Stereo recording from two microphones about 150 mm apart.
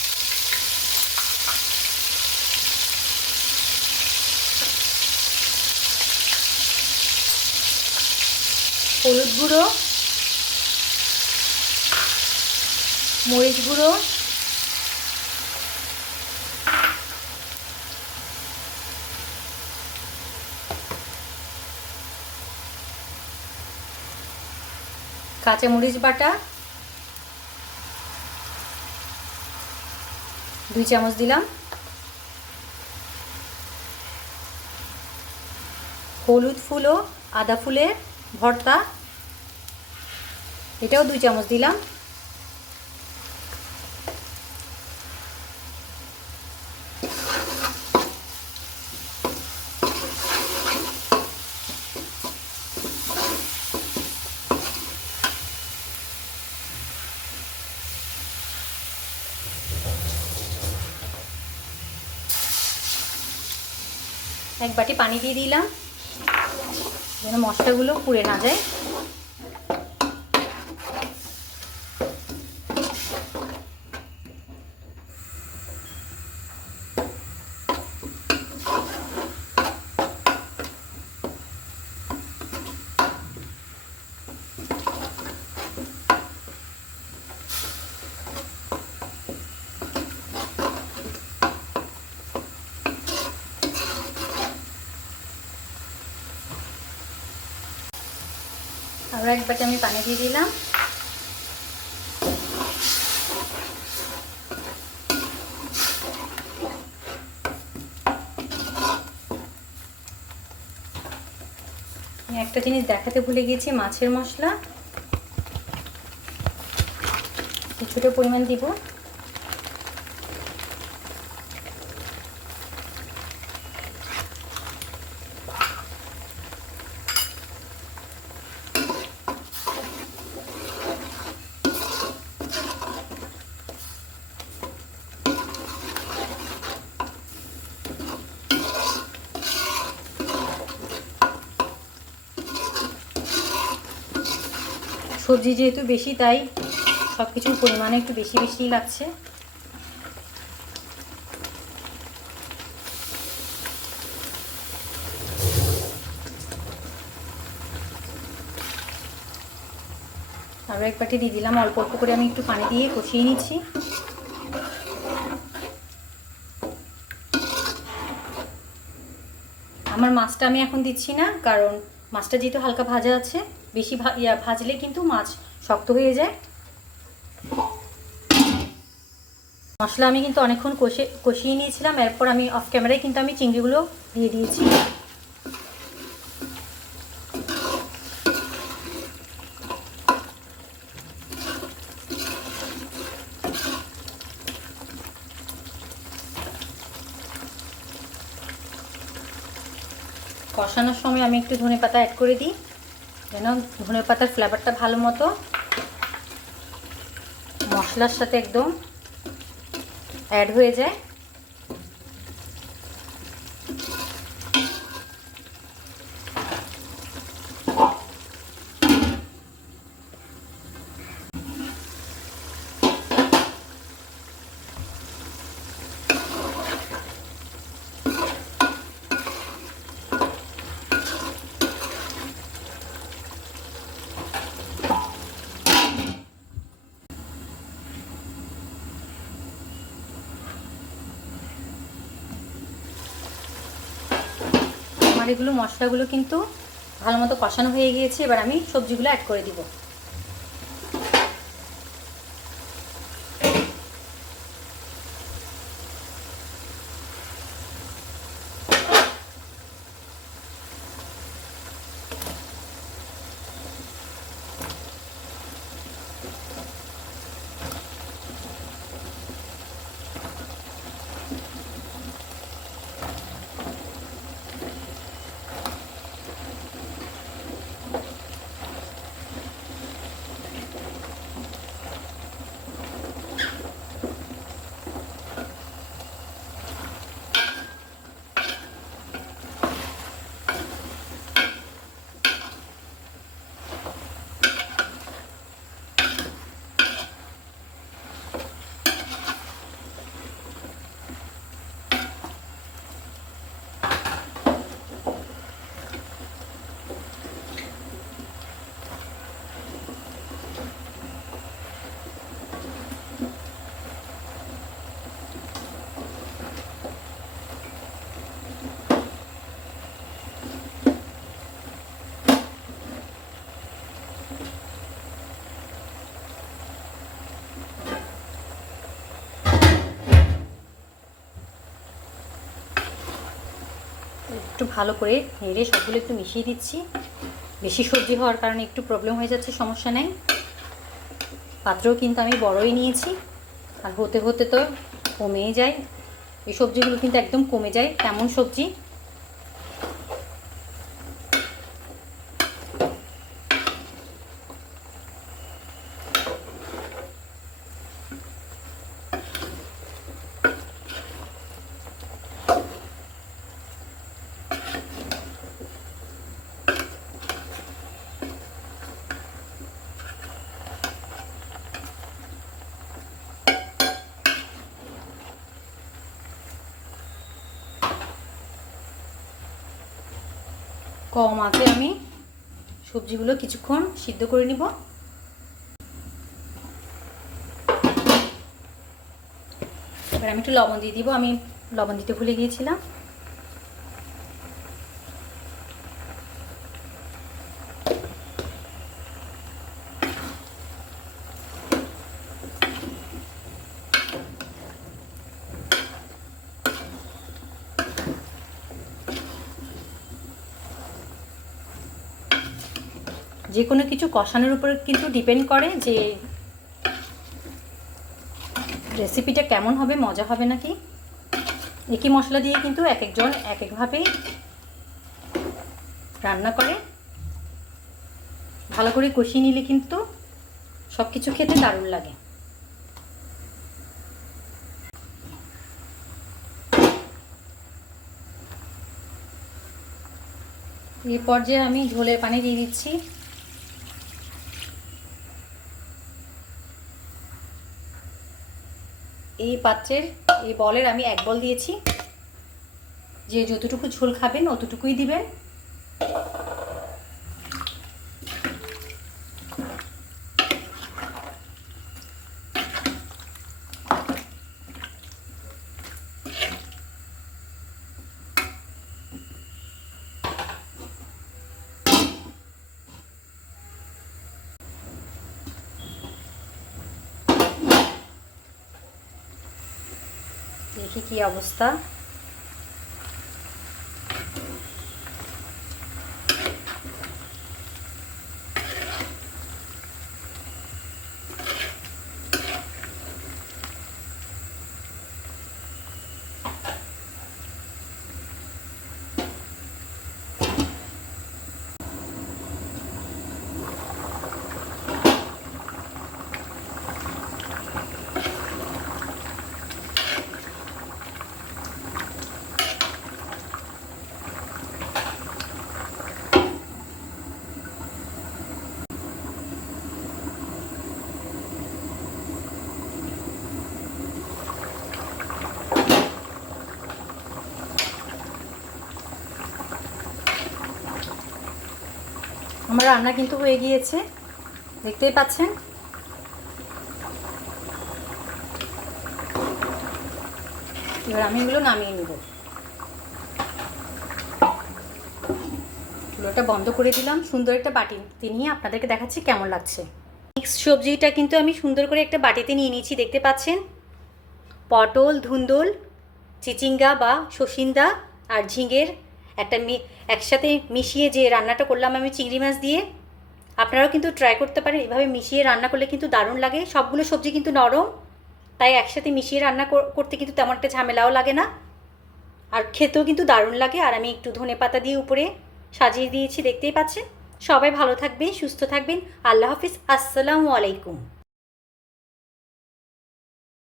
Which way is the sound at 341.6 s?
15° left (ahead or behind).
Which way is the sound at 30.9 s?
25° left (ahead or behind).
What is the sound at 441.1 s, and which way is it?
Speech, 25° left (ahead or behind).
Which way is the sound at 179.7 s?
15° left (ahead or behind).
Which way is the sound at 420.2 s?
20° left (ahead or behind).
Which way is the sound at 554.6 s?
5° left (ahead or behind).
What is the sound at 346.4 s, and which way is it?
Dishes, 20° left (ahead or behind).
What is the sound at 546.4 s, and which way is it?
Speech, 25° left (ahead or behind).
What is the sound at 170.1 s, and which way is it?
A woman's voice, 30° left (ahead or behind).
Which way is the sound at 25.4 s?
25° left (ahead or behind).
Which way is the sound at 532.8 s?
15° left (ahead or behind).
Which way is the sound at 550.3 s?
Centre (ahead or behind).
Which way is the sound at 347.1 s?
20° left (ahead or behind).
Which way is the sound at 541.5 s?
20° left (ahead or behind).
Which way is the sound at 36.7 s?
15° left (ahead or behind).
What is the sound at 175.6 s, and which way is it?
Speech, 15° left (ahead or behind).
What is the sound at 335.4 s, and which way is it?
Speech, 15° left (ahead or behind).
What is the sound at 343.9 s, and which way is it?
Speech, 20° left (ahead or behind).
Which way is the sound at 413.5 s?
15° left (ahead or behind).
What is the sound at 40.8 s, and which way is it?
Speech, 20° left (ahead or behind).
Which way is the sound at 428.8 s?
10° left (ahead or behind).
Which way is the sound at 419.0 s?
20° left (ahead or behind).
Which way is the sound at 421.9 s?
15° left (ahead or behind).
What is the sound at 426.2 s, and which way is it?
Speech, 25° left (ahead or behind).